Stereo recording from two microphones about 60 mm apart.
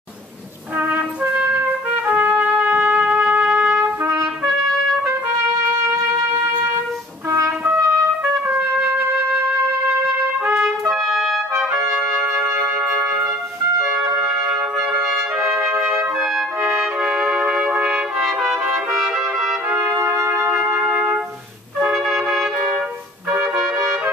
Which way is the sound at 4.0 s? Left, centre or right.
Right.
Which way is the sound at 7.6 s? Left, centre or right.
Right.